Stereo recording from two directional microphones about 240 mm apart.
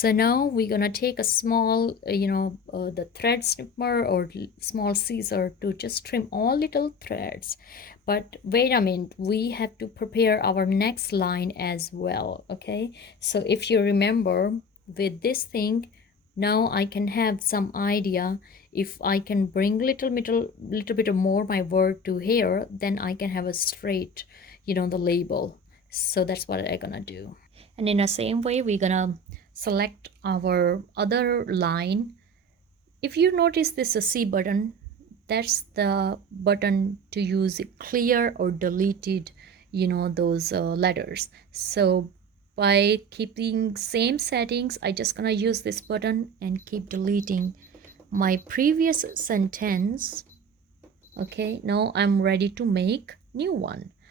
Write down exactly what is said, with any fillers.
So now we're gonna take a small, uh, you know, uh, the thread snipper or small scissor to just trim all little threads. But wait a minute, we have to prepare our next line as well, okay? So if you remember with this thing, now I can have some idea. If I can bring little, little, little bit more my word to here, then I can have a straight, you know, the label. So that's what I'm gonna do. And in the same way, we're gonna select our other line. If you notice this a C button, that's the button to use clear or deleted, you know, those uh, letters. So by keeping same settings, I just gonna use this button and keep deleting my previous sentence. Okay, now I'm ready to make new one.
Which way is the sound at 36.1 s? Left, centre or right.
Right.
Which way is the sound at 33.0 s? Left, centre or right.
Right.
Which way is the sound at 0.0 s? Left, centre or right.
Left.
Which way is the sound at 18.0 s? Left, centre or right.
Left.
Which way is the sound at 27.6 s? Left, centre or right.
Right.